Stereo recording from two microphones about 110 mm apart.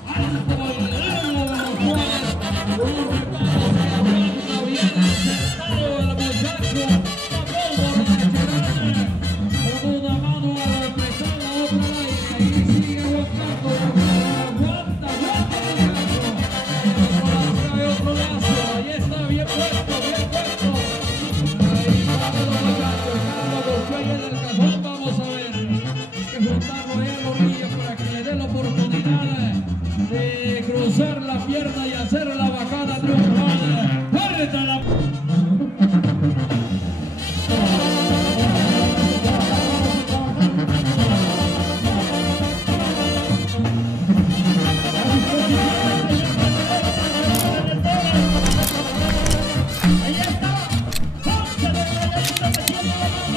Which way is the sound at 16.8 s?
25° left (ahead or behind).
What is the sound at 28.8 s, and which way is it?
Music, 25° left (ahead or behind).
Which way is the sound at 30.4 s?
25° left (ahead or behind).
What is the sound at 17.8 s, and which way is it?
Music, 15° left (ahead or behind).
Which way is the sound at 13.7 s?
35° left (ahead or behind).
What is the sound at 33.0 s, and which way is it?
Music, 25° left (ahead or behind).